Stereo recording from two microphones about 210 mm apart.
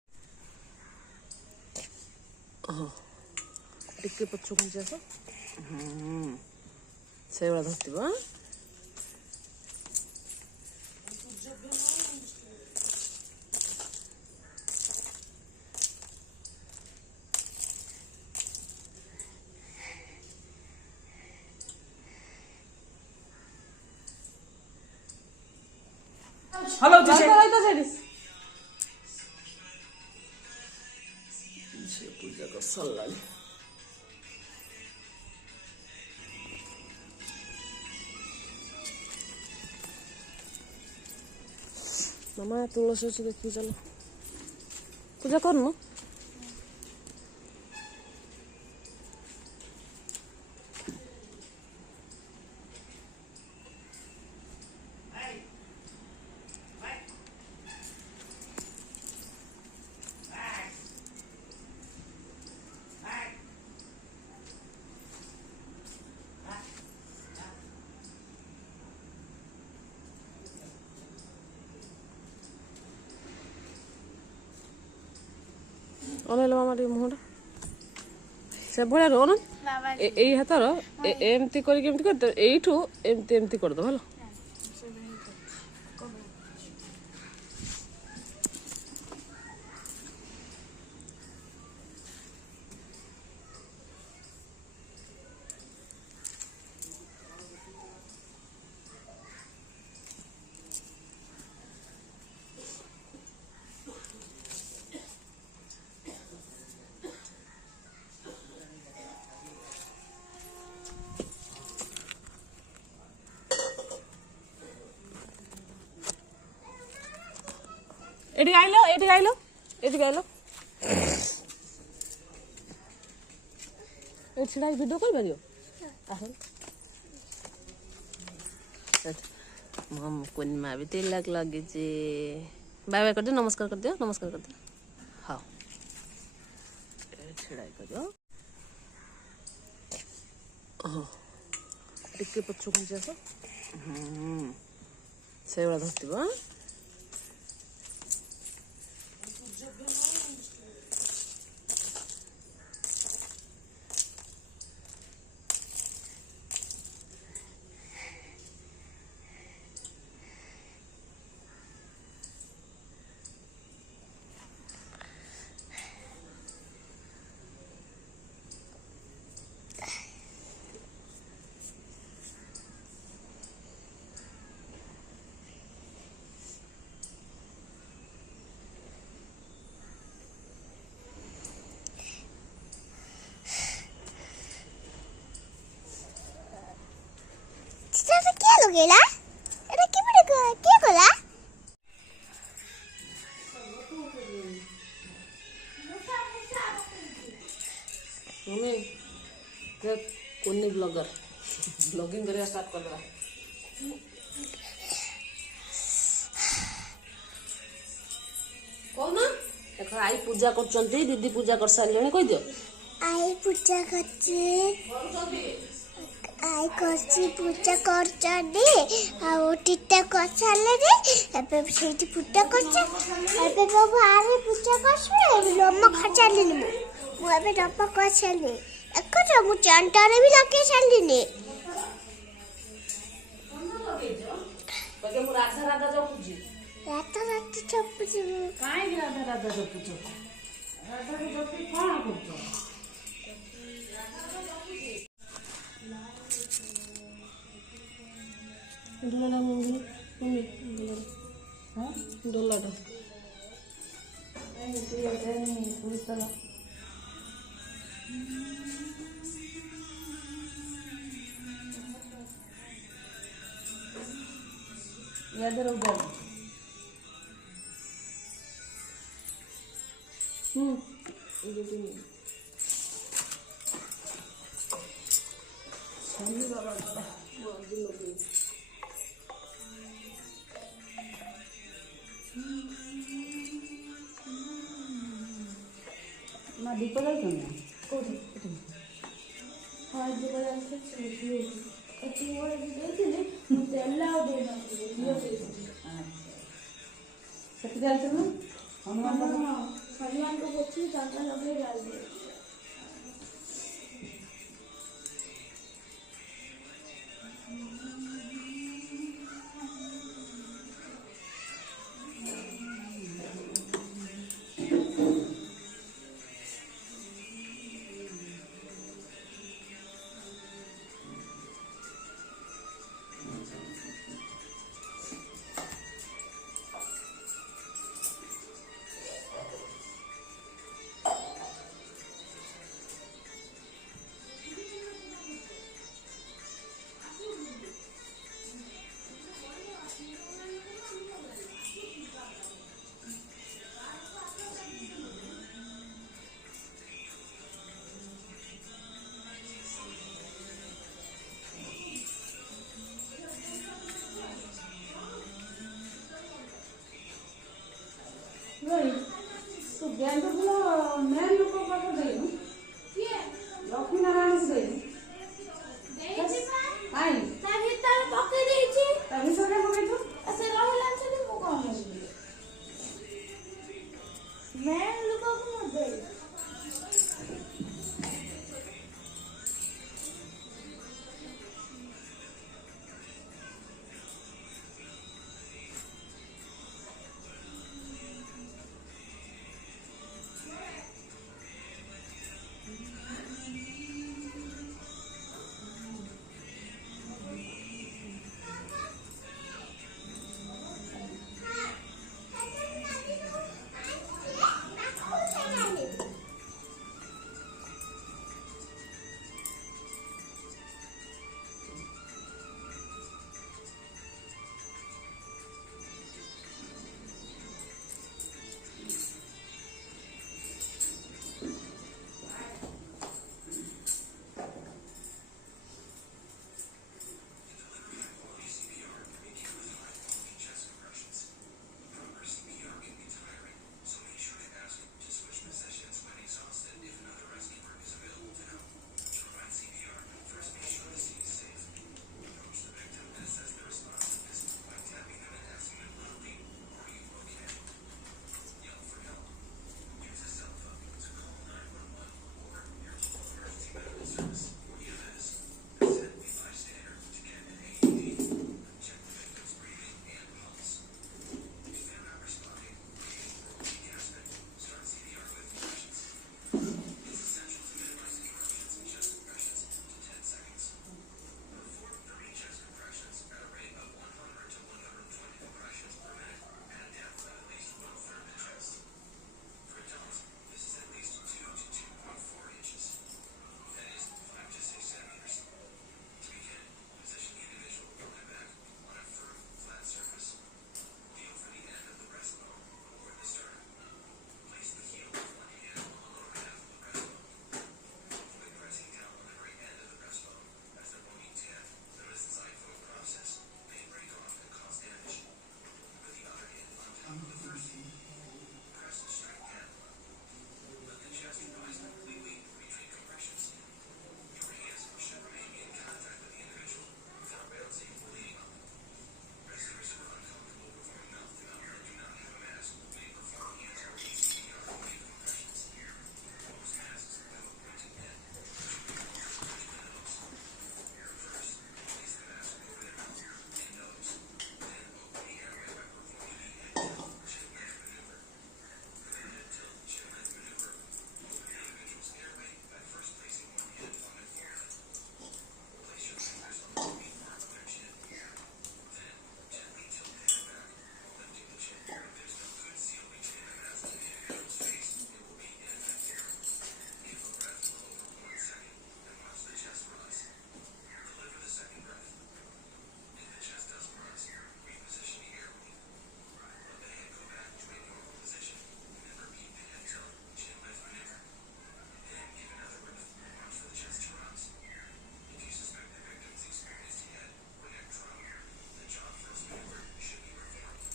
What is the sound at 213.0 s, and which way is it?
A child's voice, 5° left (ahead or behind).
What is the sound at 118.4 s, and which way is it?
A woman's voice, 30° right (ahead or behind).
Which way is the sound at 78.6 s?
10° left (ahead or behind).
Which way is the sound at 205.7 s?
Centre (ahead or behind).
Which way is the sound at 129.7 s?
5° left (ahead or behind).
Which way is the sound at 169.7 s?
Centre (ahead or behind).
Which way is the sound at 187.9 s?
Centre (ahead or behind).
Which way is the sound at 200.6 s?
25° left (ahead or behind).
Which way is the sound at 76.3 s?
5° left (ahead or behind).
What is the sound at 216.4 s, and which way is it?
A child's voice, 10° left (ahead or behind).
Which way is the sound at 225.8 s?
5° left (ahead or behind).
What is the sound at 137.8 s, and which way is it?
Speech, 10° right (ahead or behind).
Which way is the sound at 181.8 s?
5° right (ahead or behind).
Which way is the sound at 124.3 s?
20° left (ahead or behind).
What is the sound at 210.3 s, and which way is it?
A woman's voice, 25° right (ahead or behind).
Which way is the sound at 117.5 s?
10° right (ahead or behind).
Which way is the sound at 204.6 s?
Centre (ahead or behind).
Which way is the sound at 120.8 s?
10° left (ahead or behind).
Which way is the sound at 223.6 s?
15° right (ahead or behind).